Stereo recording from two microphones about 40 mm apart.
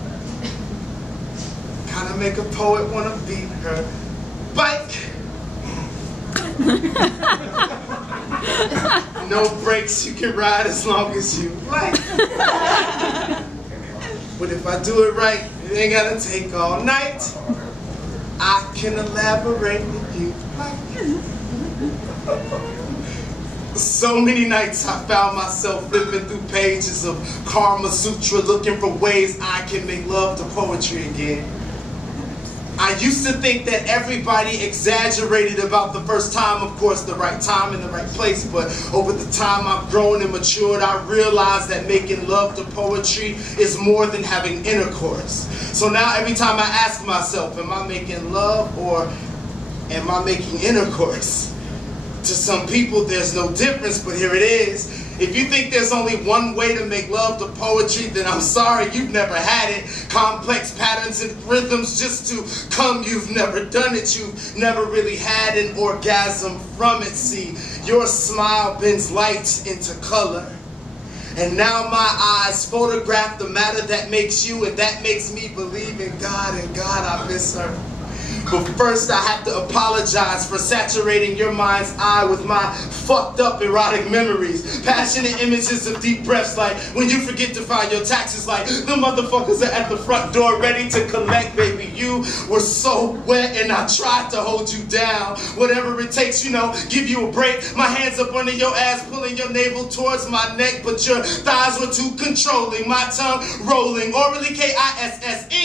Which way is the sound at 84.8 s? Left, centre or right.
Centre.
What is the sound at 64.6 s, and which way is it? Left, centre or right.
Music, centre.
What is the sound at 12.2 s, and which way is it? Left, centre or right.
Speech, left.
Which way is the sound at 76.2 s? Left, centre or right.
Centre.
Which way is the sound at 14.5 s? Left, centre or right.
Centre.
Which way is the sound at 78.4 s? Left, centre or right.
Centre.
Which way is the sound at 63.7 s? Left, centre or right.
Centre.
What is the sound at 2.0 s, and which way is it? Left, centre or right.
Speech, centre.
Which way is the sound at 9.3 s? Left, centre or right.
Centre.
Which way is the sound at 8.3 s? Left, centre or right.
Left.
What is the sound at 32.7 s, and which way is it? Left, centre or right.
A woman's voice, centre.